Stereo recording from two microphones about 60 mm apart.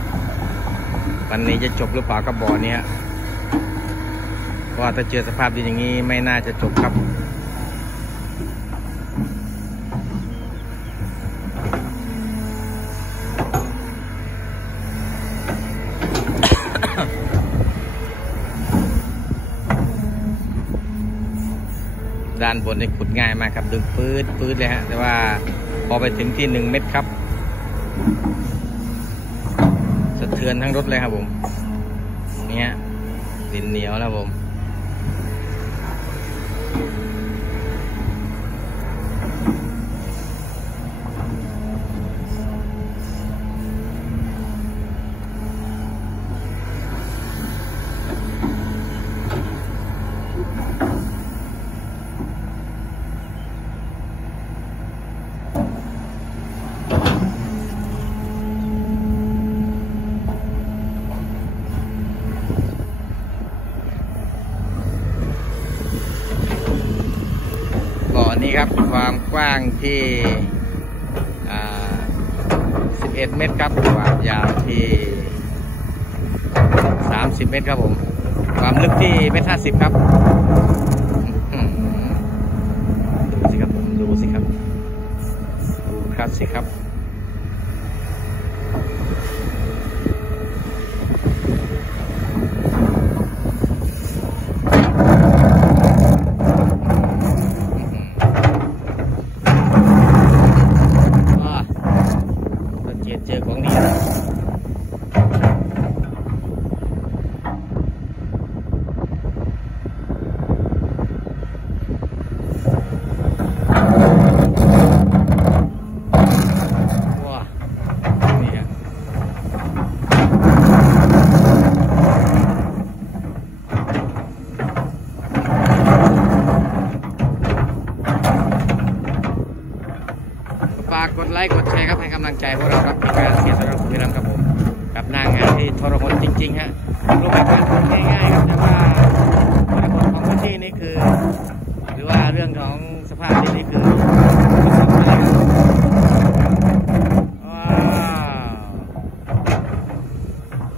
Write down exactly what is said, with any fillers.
วันนี้จะจบหรือเปล่ากับบ่อนี้เพราะว่าถ้าเจอสภาพดินอย่างนี้ไม่น่าจะจบครับด้านบนนี่ขุดง่ายมากครับดึงปื๊ดปื๊ดเลยฮะแต่ว่าพอไปถึงที่หนึ่งเมตรครับสะเทือนทั้งรถเลยครับผมนี่ฮะดินเหนียวแล้วผมนี่ครับความกว้างที่สิบเอ็ดเมตรครับความยาวที่สามสิบเมตรครับผมความลึกที่เมตรห้าสิบครับดูสิครับผมดูสิครับดูครับสิครับเจอของดีว้านี่ฮะฝากกดไลค์กดแชร์ครับให้กำลังใจพวกเราครับในการเสียสละบุรีรัมย์ครับผมกับหน้างานที่ทรหดจริงๆฮะรูปแบบการทำง่ายๆครับแต่ว่าบริบทของพื้นที่นี่คือหรือว่าเรื่องของสภาพที่นี่คือสุดๆเลยครับว้าว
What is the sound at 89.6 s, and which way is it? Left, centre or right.
Vehicle, left.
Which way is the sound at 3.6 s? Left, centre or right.
Left.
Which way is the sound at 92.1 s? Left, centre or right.
Left.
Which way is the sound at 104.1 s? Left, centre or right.
Left.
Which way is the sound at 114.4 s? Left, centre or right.
Left.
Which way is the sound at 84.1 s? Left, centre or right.
Left.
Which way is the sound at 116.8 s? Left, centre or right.
Left.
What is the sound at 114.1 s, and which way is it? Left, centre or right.
Vehicle, left.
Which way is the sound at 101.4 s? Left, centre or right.
Left.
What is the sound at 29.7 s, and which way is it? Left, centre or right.
Vehicle, left.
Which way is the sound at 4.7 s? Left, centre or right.
Left.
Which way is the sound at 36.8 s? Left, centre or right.
Left.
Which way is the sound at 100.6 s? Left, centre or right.
Left.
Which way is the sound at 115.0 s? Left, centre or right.
Left.